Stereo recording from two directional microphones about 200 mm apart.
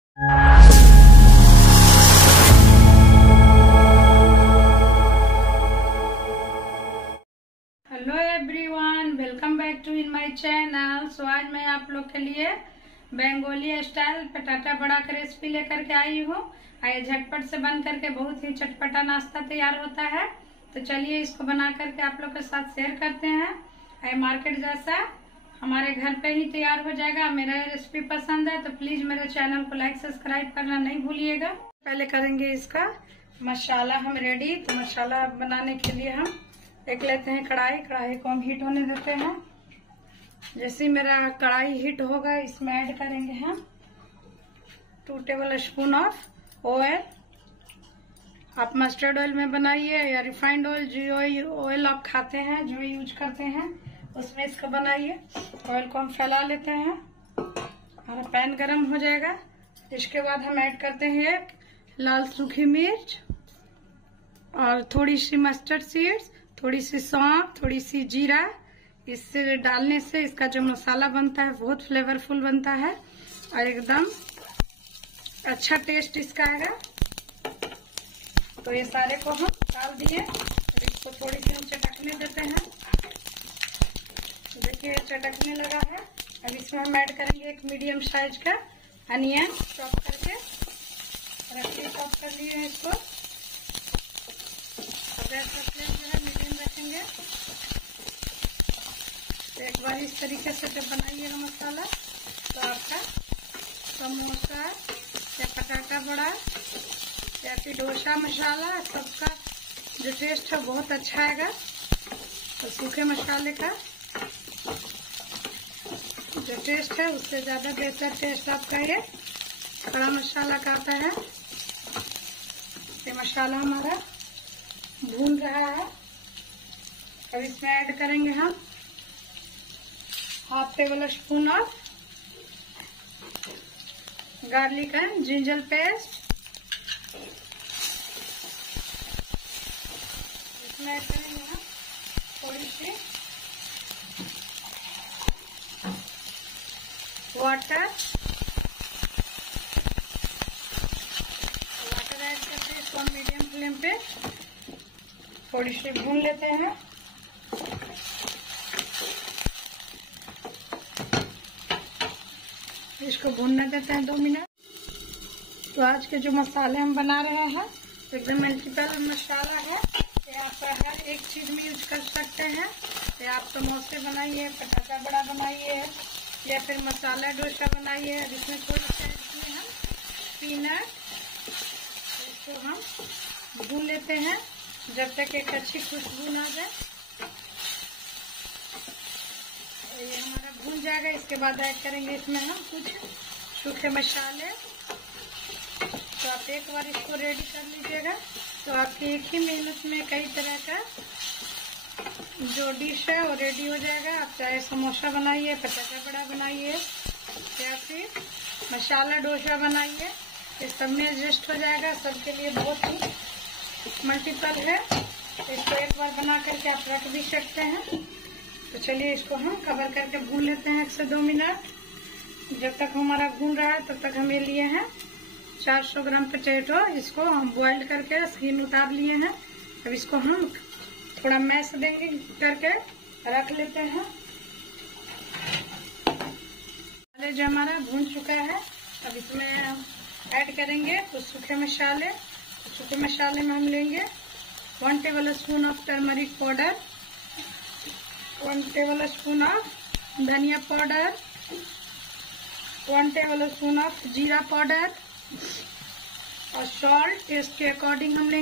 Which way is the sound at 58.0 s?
40° right (ahead or behind).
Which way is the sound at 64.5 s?
60° right (ahead or behind).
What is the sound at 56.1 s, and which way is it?
A woman's voice, 30° right (ahead or behind).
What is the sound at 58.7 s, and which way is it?
A woman's voice, 55° right (ahead or behind).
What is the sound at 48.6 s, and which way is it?
Speech, 55° right (ahead or behind).